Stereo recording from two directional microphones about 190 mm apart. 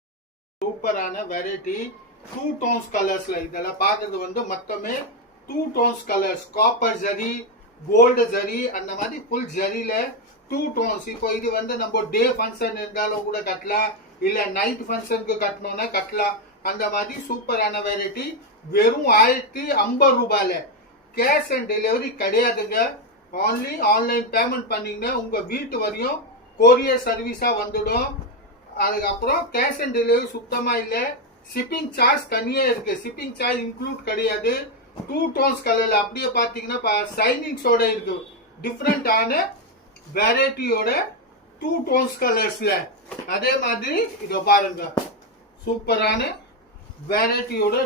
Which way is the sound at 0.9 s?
45° left (ahead or behind).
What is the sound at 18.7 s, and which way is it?
Speech, 55° left (ahead or behind).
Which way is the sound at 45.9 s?
60° left (ahead or behind).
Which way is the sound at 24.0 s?
55° left (ahead or behind).